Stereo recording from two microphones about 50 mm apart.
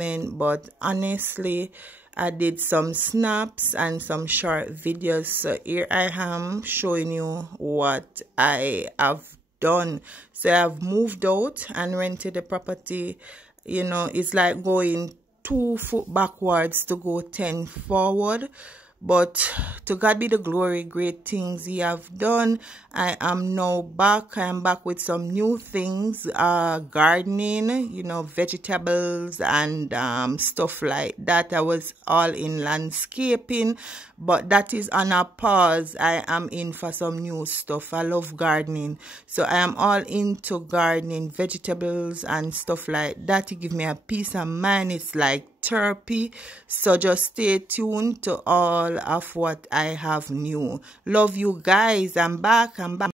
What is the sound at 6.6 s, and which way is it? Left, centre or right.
Speech, right.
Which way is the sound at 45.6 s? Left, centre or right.
Right.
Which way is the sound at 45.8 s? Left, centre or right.
Right.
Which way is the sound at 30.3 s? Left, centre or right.
Right.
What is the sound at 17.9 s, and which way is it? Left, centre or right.
Speech, right.